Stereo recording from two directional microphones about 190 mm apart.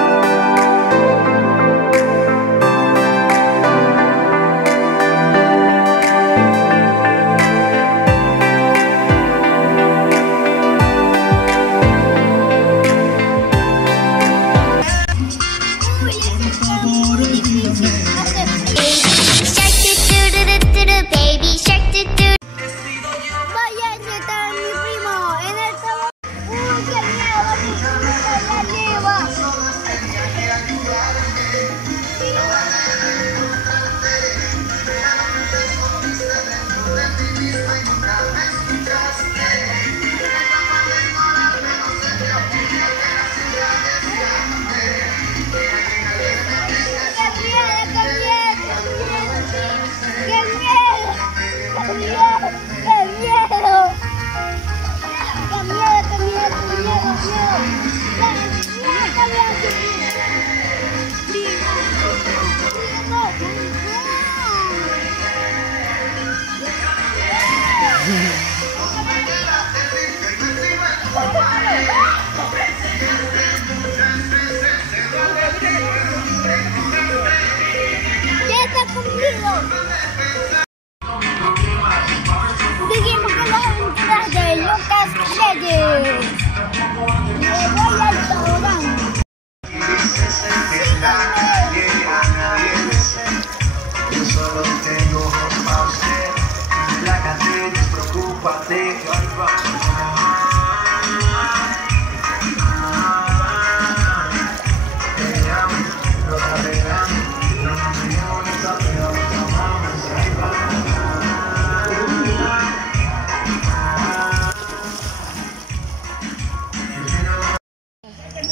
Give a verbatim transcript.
Seguimos con las aventuras de Lucas Reyes. Me voy al tobogán. Yo solo tengo ojos para usted. Relájate, despreocúpate.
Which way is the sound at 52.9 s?
25° left (ahead or behind).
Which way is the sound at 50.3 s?
40° left (ahead or behind).